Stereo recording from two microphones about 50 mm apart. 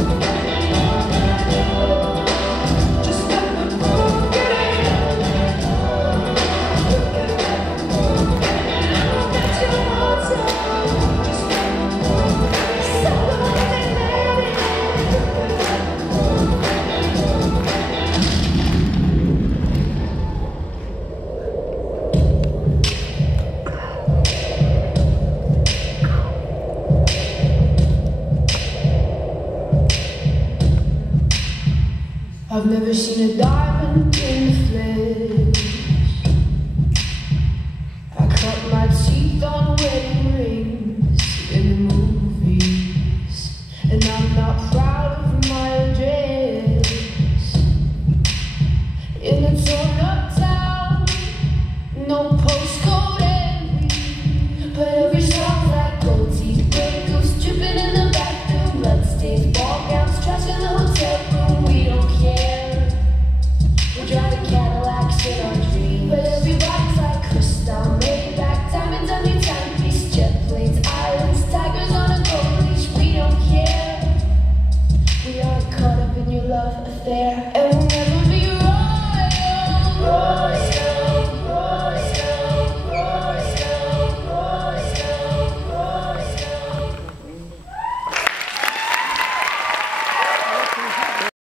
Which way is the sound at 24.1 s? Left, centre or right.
Centre.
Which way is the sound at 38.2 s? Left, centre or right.
Centre.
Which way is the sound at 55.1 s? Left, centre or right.
Right.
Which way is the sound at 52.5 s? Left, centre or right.
Centre.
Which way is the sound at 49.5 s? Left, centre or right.
Right.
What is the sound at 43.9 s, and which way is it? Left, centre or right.
Music, centre.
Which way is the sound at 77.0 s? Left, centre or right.
Centre.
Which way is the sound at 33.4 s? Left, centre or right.
Centre.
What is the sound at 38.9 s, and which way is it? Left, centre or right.
Music, right.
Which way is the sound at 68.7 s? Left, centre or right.
Centre.